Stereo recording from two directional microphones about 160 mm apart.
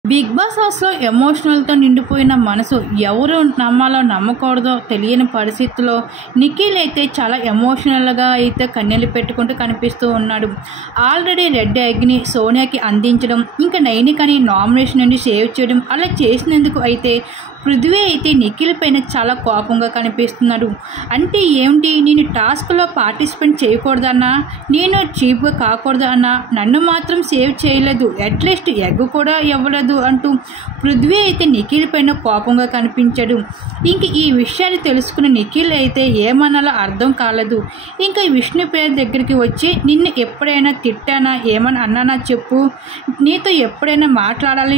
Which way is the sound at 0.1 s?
45° right (ahead or behind).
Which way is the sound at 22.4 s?
40° right (ahead or behind).